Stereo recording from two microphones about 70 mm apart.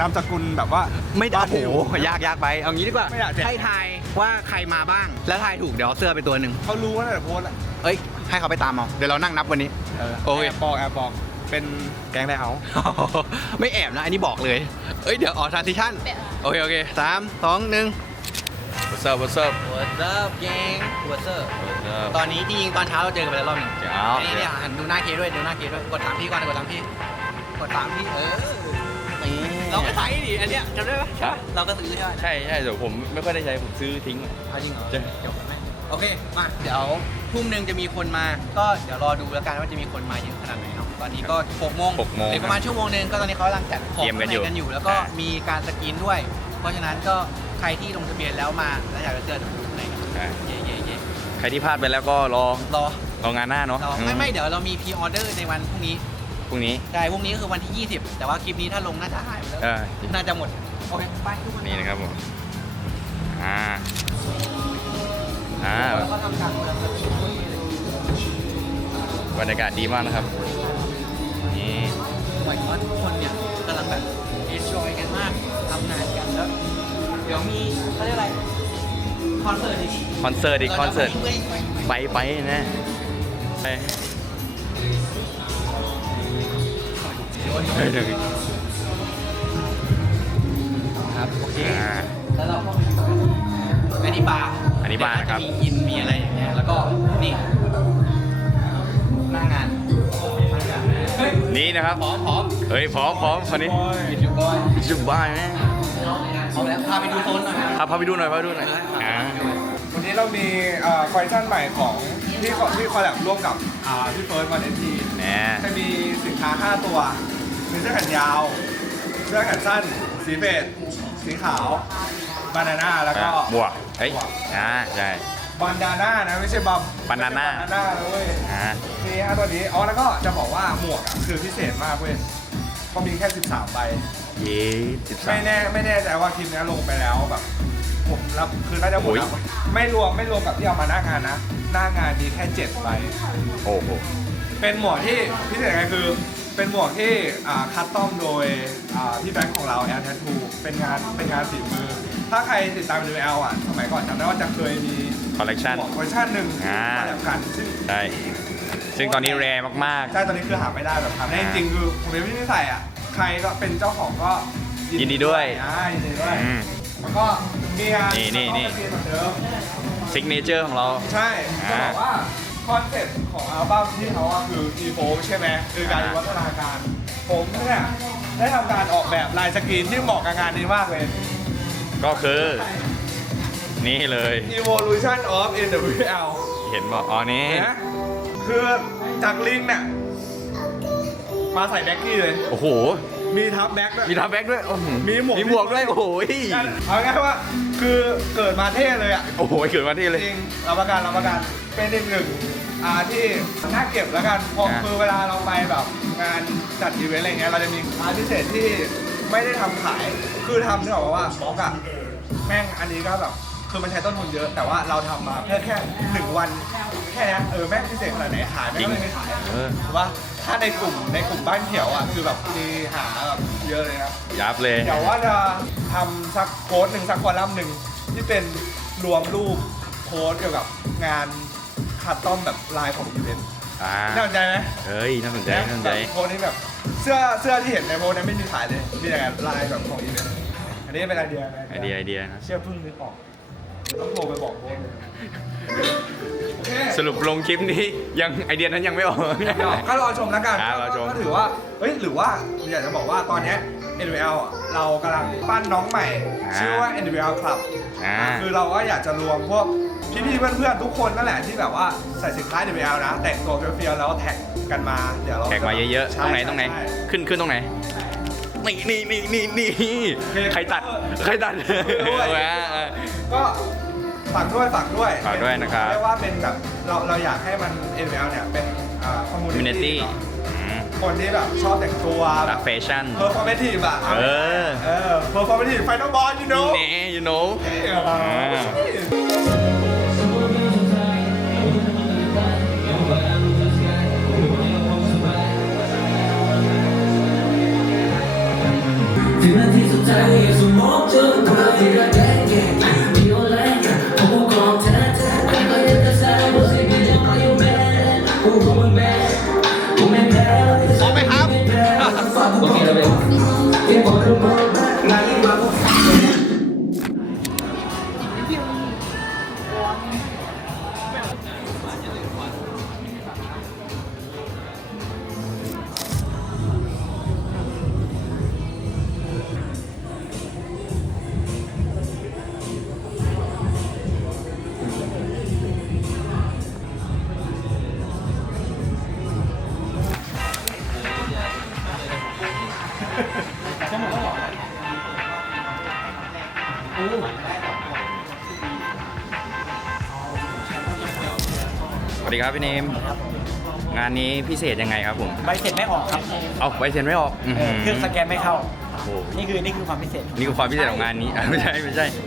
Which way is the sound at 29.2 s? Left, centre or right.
Centre.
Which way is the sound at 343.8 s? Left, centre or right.
Centre.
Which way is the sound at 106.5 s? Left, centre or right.
Centre.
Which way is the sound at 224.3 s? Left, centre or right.
Centre.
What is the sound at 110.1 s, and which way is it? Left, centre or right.
Speech, centre.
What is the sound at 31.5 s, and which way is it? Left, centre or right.
Speech, left.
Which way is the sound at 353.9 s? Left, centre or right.
Centre.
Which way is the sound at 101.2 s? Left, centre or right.
Centre.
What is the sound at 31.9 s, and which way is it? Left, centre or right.
Speech, left.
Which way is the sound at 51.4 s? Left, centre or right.
Centre.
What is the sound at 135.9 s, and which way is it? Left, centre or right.
Speech, centre.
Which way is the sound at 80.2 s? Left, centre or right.
Centre.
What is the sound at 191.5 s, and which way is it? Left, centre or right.
Speech, right.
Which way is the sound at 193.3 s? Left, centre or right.
Right.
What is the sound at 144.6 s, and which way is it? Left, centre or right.
Speech, centre.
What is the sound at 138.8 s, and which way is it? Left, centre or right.
Speech, centre.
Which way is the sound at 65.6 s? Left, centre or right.
Centre.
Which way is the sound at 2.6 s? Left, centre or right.
Right.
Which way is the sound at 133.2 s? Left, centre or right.
Centre.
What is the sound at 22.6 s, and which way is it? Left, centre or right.
Speech, centre.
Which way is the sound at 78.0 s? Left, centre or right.
Centre.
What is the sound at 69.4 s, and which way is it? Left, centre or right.
Speech, centre.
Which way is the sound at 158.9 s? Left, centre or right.
Centre.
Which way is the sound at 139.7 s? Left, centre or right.
Centre.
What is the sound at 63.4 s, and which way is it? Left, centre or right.
Speech, centre.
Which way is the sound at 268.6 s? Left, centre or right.
Centre.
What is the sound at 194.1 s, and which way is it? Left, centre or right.
Speech, centre.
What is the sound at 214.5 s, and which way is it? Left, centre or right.
Speech, centre.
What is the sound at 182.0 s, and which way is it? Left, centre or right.
Speech, centre.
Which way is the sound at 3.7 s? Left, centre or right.
Right.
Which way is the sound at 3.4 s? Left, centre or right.
Right.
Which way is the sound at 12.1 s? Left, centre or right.
Centre.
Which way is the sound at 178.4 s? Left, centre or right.
Centre.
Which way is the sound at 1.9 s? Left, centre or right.
Right.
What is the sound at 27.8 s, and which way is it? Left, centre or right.
Speech, centre.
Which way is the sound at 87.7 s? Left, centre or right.
Centre.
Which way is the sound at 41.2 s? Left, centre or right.
Centre.